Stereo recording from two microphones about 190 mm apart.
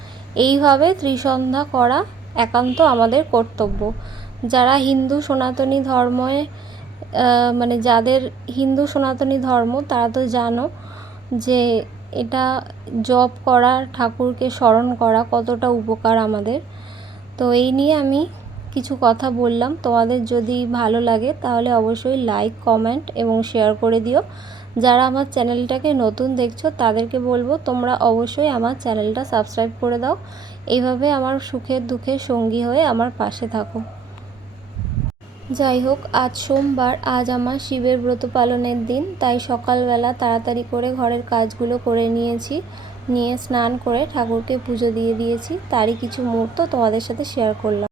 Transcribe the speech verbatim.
এইভাবে ত্রিসন্ধ্যা করা একান্ত আমাদের কর্তব্য। যারা হিন্দু সনাতনী ধর্মে মানে যাদের হিন্দু সনাতনী ধর্ম তারা তো জানো যে এটা জপ করা, ঠাকুরকে স্মরণ করা কতটা উপকার আমাদের। তো এই নিয়ে আমি কিছু কথা বললাম। তোমাদের যদি ভালো লাগে তাহলে অবশ্যই লাইক, কমেন্ট এবং শেয়ার করে দিও। যারা আমার চ্যানেলটাকে নতুন দেখছো তাদেরকে বলবো তোমরা অবশ্যই আমার চ্যানেলটা সাবস্ক্রাইব করে দাও। এইভাবে আমার সুখের দুঃখের সঙ্গী হয়ে আমার পাশে থাকো। যাই হোক, আজ সোমবার, আজ আমার শিবের ব্রত পালনের দিন, তাই সকালবেলা তাড়াতাড়ি করে ঘরের কাজগুলো করে নিয়েছি। নিয়ে স্নান করে ঠাকুরকে পুজো দিয়ে দিয়েছি। তারই কিছু মুহূর্ত তোমাদের সাথে শেয়ার করলাম।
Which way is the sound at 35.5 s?
25° right (ahead or behind).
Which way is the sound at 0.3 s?
20° right (ahead or behind).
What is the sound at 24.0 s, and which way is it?
A woman's voice, 20° right (ahead or behind).